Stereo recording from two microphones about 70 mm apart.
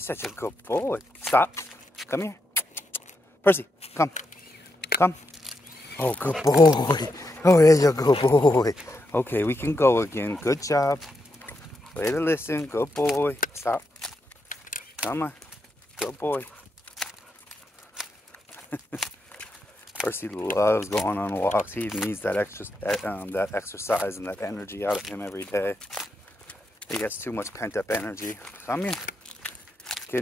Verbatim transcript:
Such a good boy. Stop. Come here. Percy, come. Come. Oh, good boy. Oh, there's a good boy. Okay, we can go again. Good job. Way to listen. Good boy. Stop. Come on. Good boy. Percy loves going on walks. He needs that extra, um, that exercise and that energy out of him every day. He gets too much pent-up energy. Come here.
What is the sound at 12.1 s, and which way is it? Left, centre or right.
Speech, left.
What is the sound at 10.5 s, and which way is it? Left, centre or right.
Speech, left.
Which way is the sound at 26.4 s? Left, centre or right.
Centre.